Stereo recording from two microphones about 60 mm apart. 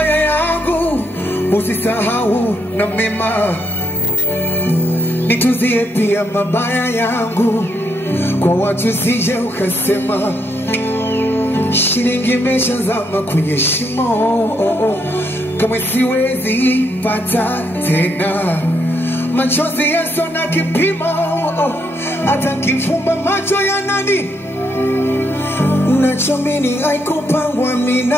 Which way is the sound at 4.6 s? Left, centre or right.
Left.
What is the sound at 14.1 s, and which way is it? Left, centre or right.
Music, left.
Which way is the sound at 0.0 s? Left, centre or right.
Left.